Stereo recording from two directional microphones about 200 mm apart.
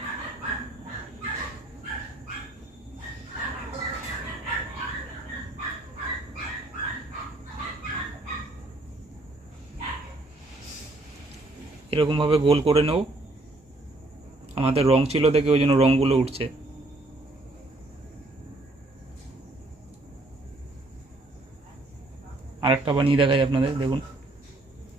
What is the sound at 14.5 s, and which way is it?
A man's voice, 30° right (ahead or behind).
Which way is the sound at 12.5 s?
30° right (ahead or behind).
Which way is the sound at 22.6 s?
25° right (ahead or behind).